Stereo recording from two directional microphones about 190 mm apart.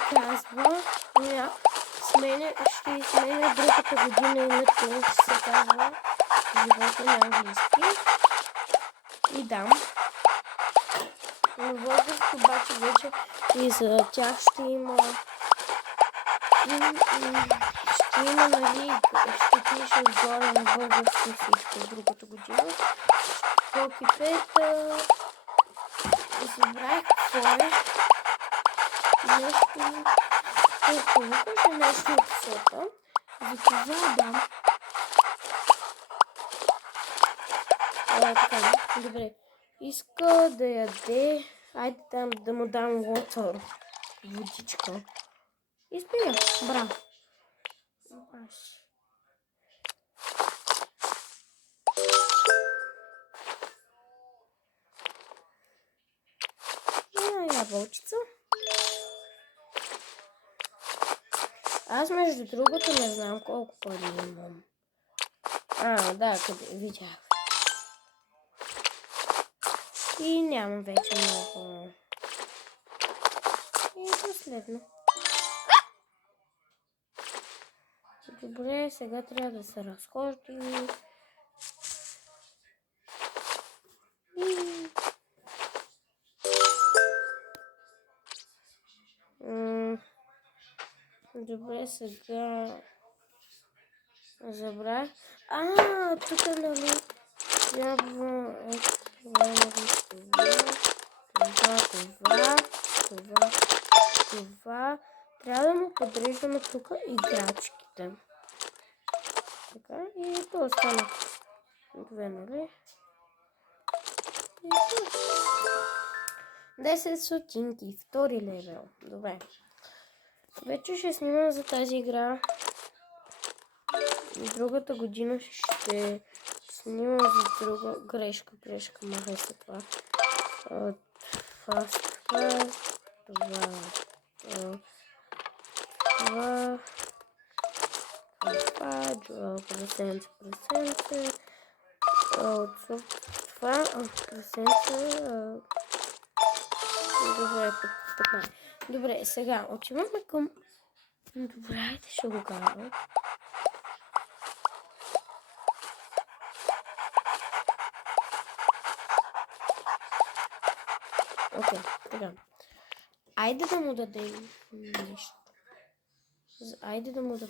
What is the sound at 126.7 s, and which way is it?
Speech, 15° left (ahead or behind).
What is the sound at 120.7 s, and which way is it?
Speech, 10° left (ahead or behind).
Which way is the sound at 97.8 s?
10° left (ahead or behind).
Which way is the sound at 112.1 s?
5° left (ahead or behind).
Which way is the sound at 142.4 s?
15° left (ahead or behind).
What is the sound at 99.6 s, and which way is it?
Music, 55° left (ahead or behind).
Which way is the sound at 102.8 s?
50° left (ahead or behind).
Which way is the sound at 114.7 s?
55° left (ahead or behind).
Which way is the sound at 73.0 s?
55° left (ahead or behind).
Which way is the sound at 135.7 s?
55° left (ahead or behind).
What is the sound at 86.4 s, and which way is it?
Music, 55° left (ahead or behind).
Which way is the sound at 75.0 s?
55° left (ahead or behind).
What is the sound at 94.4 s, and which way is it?
Speech, 15° left (ahead or behind).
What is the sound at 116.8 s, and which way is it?
Speech, 15° left (ahead or behind).